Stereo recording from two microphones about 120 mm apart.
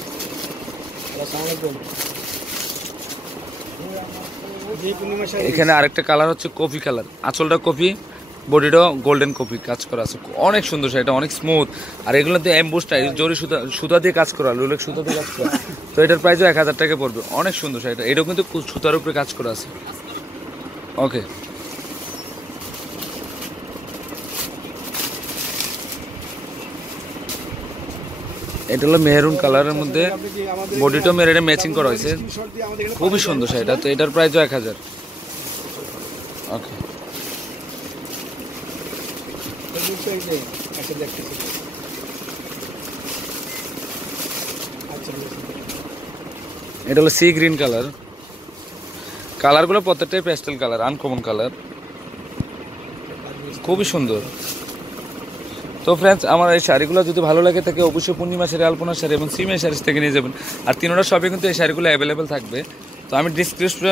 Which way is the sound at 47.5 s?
5° right (ahead or behind).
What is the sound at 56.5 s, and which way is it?
Speech, 20° right (ahead or behind).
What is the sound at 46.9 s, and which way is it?
Speech, 20° right (ahead or behind).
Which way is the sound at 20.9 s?
5° right (ahead or behind).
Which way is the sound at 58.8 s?
Centre (ahead or behind).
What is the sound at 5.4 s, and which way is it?
Speech, 20° right (ahead or behind).